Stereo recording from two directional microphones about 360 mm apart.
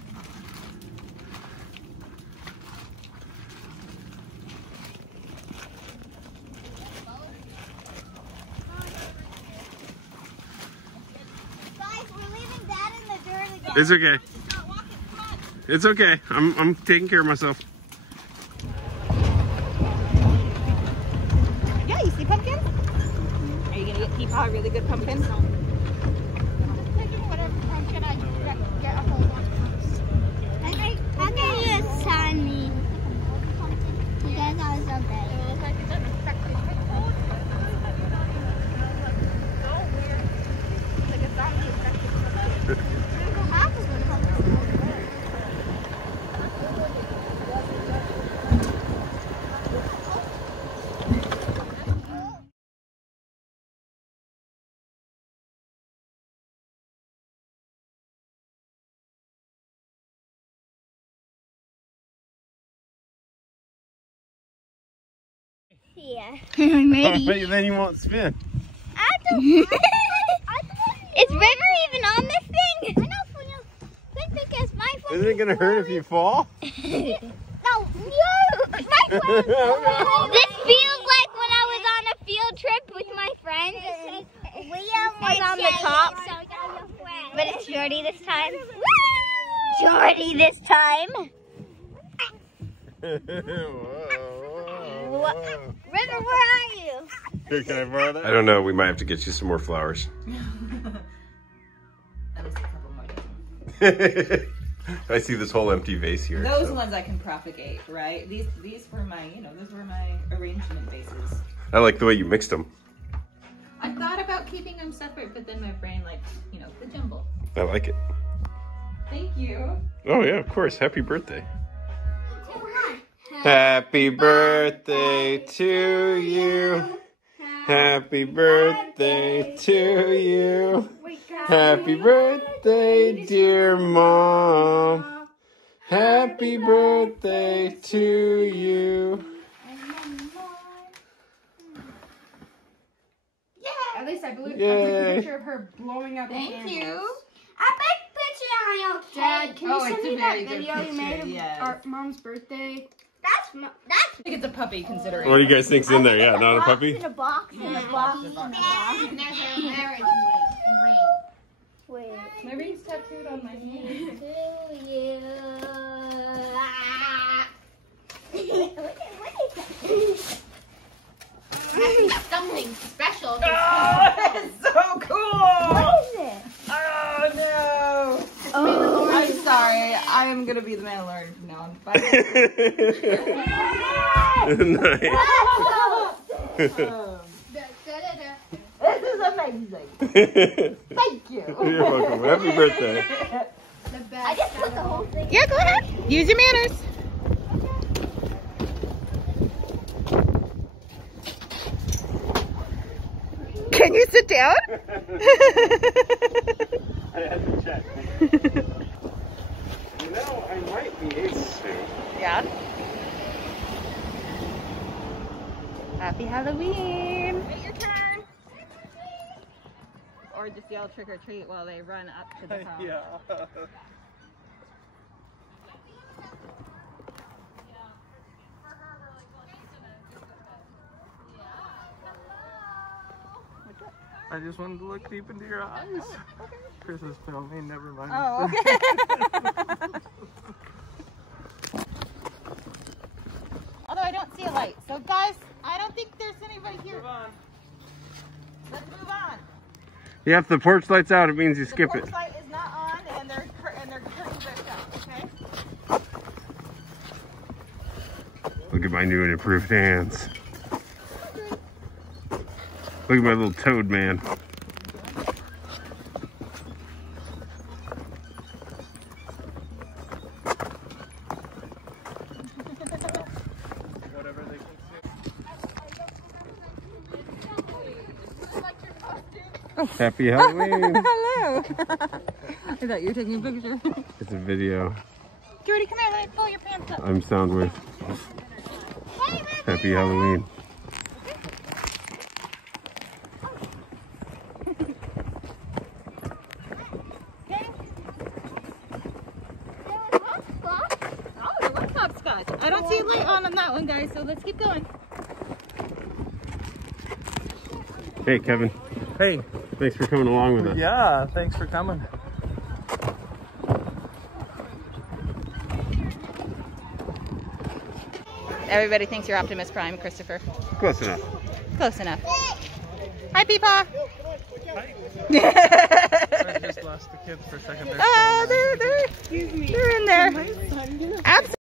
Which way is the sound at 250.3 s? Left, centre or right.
Centre.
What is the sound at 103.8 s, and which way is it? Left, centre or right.
Speech, centre.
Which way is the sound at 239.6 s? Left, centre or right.
Centre.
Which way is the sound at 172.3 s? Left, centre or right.
Centre.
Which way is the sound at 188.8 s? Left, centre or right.
Centre.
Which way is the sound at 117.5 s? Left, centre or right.
Centre.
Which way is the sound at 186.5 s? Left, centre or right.
Centre.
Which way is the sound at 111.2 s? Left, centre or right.
Centre.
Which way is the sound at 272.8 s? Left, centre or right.
Right.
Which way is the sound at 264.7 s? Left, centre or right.
Right.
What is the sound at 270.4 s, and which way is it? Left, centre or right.
Clip-clop, centre.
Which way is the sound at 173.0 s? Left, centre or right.
Centre.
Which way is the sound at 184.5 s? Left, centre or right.
Centre.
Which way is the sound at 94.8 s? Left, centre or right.
Centre.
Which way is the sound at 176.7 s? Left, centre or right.
Centre.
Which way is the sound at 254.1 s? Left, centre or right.
Centre.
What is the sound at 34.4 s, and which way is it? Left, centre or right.
Vehicle, centre.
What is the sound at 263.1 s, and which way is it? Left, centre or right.
Speech, centre.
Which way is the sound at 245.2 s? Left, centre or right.
Centre.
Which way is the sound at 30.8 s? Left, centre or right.
Centre.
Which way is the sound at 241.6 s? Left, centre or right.
Centre.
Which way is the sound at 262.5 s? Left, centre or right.
Right.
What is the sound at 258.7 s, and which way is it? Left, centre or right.
Speech, centre.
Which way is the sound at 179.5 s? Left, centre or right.
Centre.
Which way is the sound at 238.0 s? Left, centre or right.
Centre.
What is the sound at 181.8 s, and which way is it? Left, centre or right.
Speech, centre.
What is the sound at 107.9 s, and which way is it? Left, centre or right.
A woman's voice, centre.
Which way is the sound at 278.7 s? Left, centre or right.
Centre.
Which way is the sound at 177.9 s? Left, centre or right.
Centre.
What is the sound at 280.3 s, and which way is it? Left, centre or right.
Speech, centre.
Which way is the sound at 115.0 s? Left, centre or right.
Centre.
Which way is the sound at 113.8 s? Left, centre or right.
Centre.